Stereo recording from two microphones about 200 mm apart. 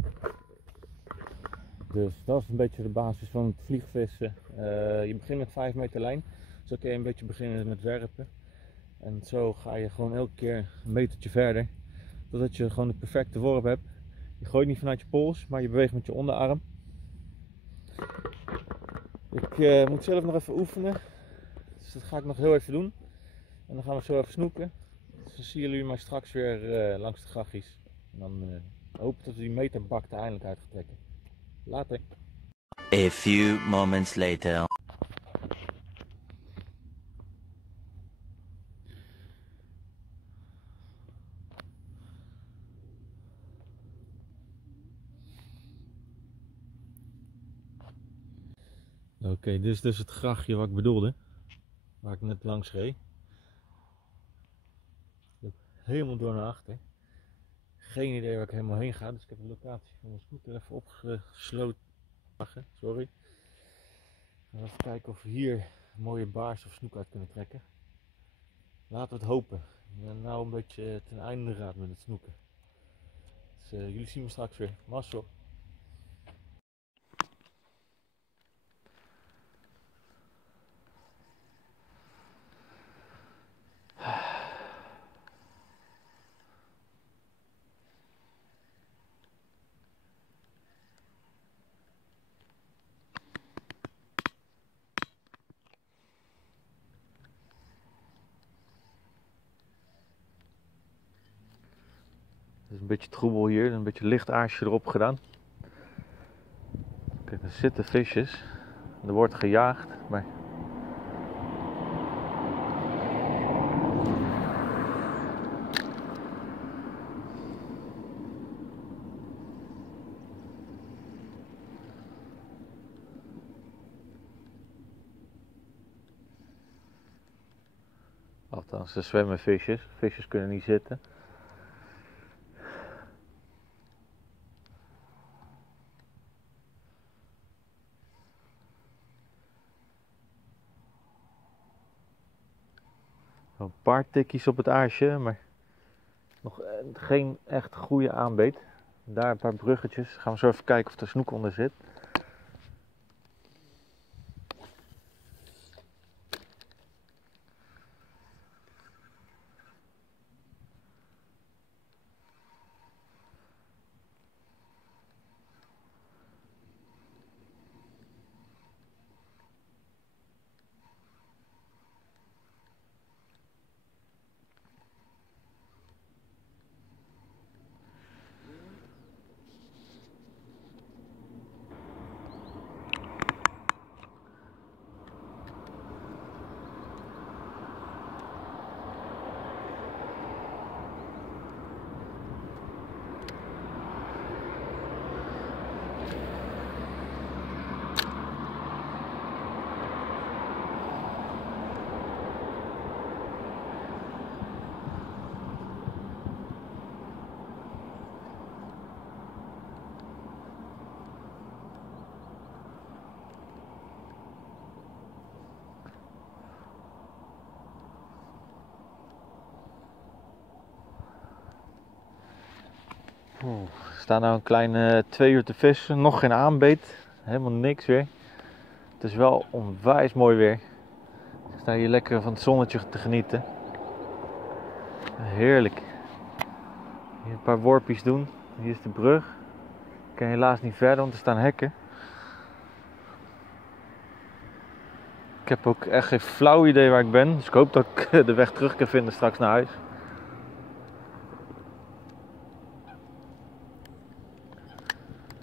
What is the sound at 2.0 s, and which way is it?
Speech, 20° right (ahead or behind).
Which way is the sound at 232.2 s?
5° right (ahead or behind).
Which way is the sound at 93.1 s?
5° left (ahead or behind).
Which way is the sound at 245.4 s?
5° left (ahead or behind).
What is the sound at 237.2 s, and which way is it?
Speech, centre (ahead or behind).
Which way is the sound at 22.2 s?
25° right (ahead or behind).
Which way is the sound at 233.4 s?
40° right (ahead or behind).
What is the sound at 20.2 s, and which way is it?
Speech, 20° right (ahead or behind).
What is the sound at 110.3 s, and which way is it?
Vehicle, 30° right (ahead or behind).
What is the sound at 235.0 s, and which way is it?
Speech, centre (ahead or behind).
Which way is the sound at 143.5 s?
5° right (ahead or behind).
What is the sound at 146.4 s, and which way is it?
Speech, 15° right (ahead or behind).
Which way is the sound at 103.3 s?
10° left (ahead or behind).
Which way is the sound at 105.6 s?
10° right (ahead or behind).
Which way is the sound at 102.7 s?
Centre (ahead or behind).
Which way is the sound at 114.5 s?
50° left (ahead or behind).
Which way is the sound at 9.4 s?
20° right (ahead or behind).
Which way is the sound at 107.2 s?
Centre (ahead or behind).